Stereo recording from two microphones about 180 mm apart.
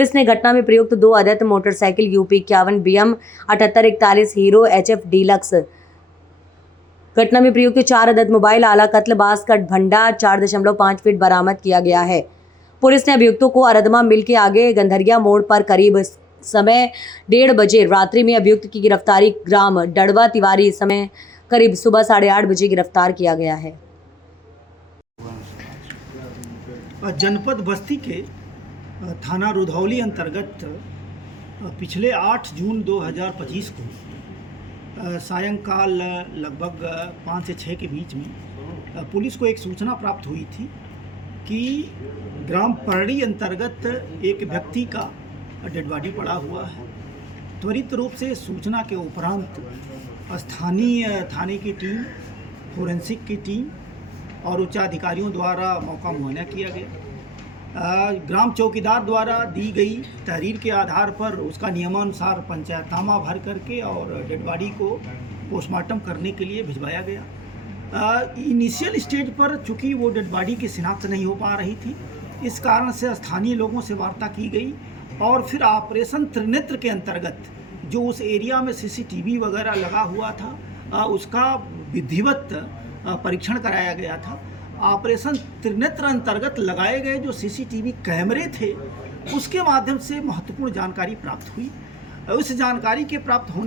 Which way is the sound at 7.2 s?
15° left (ahead or behind).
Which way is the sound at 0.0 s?
15° left (ahead or behind).